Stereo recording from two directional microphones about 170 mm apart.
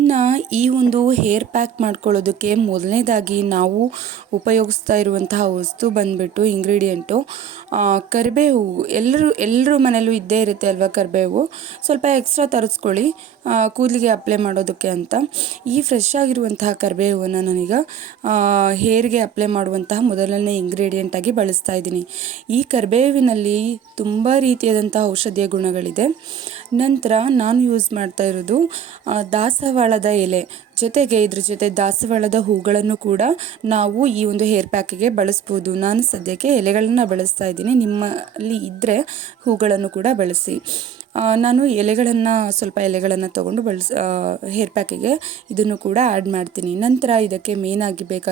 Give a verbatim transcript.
ಇನ್ನು ಈ ಒಂದು ಹೇರ್ ಪ್ಯಾಕ್ ಮಾಡ್ಕೊಳ್ಳೋದಕ್ಕೆ ಮೊದಲನೇದಾಗಿ ನಾವು ಉಪಯೋಗಿಸ್ತಾ ಇರುವಂತಹ ವಸ್ತು ಬಂದುಬಿಟ್ಟು ಇಂಗ್ರೀಡಿಯೆಂಟು ಕರಿಬೇವು. ಎಲ್ಲರೂ ಎಲ್ಲರ ಮನೆಯಲ್ಲೂ ಇದ್ದೇ ಇರುತ್ತೆ ಅಲ್ವಾ ಕರಿಬೇವು. ಸ್ವಲ್ಪ ಎಕ್ಸ್ಟ್ರಾ ತರಿಸ್ಕೊಳ್ಳಿ ಕೂದಲಿಗೆ ಅಪ್ಲೈ ಮಾಡೋದಕ್ಕೆ ಅಂತ. ಈ ಫ್ರೆಶ್ ಆಗಿರುವಂತಹ ಕರಿಬೇವನ್ನು ನಾನೀಗ ಹೇರ್ಗೆ ಅಪ್ಲೈ ಮಾಡುವಂತಹ ಮೊದಲನೇ ಇಂಗ್ರೀಡಿಯೆಂಟಾಗಿ ಬಳಸ್ತಾ ಇದ್ದೀನಿ. ಈ ಕರಿಬೇವಿನಲ್ಲಿ ತುಂಬ ರೀತಿಯಾದಂತಹ ಔಷಧೀಯ ಗುಣಗಳಿದೆ. ನಂತರ ನಾನು ಯೂಸ್ ಮಾಡ್ತಾ ಇರೋದು ದಾಸವಾಳದ ಎಲೆ, ಜೊತೆಗೆ ಇದ್ರ ಜೊತೆ ದಾಸವಾಳದ ಹೂಗಳನ್ನು ಕೂಡ ನಾವು ಈ ಒಂದು ಹೇರ್ ಪ್ಯಾಕಿಗೆ ಬಳಸ್ಬೋದು. ನಾನು ಸದ್ಯಕ್ಕೆ ಎಲೆಗಳನ್ನು ಬಳಸ್ತಾ ಇದ್ದೀನಿ, ನಿಮ್ಮಲ್ಲಿ ಇದ್ದರೆ ಹೂಗಳನ್ನು ಕೂಡ ಬಳಸಿ. ನಾನು ಎಲೆಗಳನ್ನು ಸ್ವಲ್ಪ ಎಲೆಗಳನ್ನು ತೊಗೊಂಡು ಬಳಸ ಹೇರ್ ಪ್ಯಾಕಿಗೆ ಇದನ್ನು ಕೂಡ ಆ್ಯಡ್ ಮಾಡ್ತೀನಿ. ನಂತರ ಇದಕ್ಕೆ ಮೇನಾಗಿ ಬೇಕಾಗಿ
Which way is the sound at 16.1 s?
40° right (ahead or behind).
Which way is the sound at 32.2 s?
35° right (ahead or behind).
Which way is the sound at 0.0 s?
40° right (ahead or behind).